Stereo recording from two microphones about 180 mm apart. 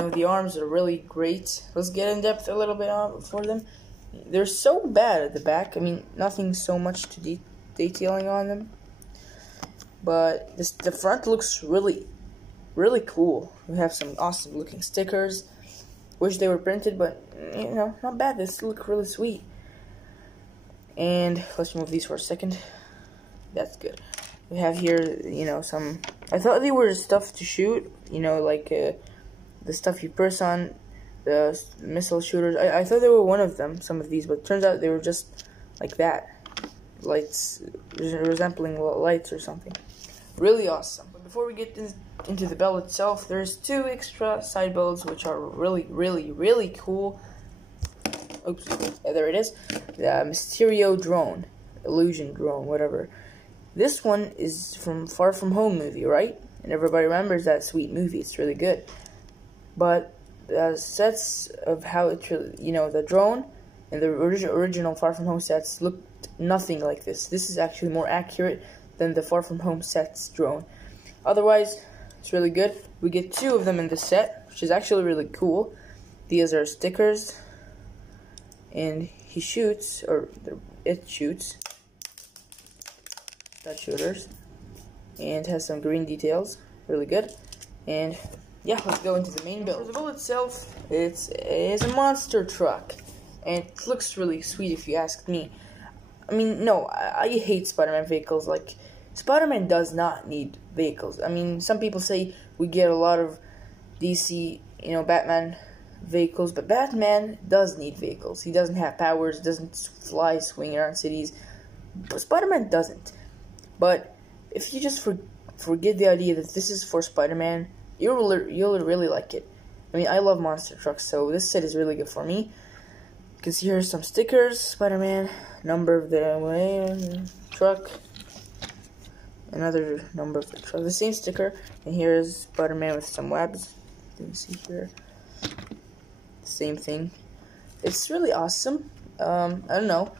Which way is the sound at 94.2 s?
Centre (ahead or behind).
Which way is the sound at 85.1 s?
10° left (ahead or behind).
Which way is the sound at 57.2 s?
10° right (ahead or behind).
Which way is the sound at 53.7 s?
15° right (ahead or behind).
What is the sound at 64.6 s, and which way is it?
Speech, 15° right (ahead or behind).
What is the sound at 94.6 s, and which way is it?
Speech, 10° right (ahead or behind).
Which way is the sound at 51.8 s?
15° left (ahead or behind).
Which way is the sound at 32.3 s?
10° left (ahead or behind).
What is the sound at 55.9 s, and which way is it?
Speech, 15° left (ahead or behind).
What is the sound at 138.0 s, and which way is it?
Speech, 15° right (ahead or behind).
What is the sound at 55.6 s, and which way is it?
Speech, 15° right (ahead or behind).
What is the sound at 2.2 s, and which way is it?
Speech, 5° left (ahead or behind).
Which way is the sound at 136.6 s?
15° right (ahead or behind).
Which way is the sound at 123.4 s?
15° right (ahead or behind).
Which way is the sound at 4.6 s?
25° right (ahead or behind).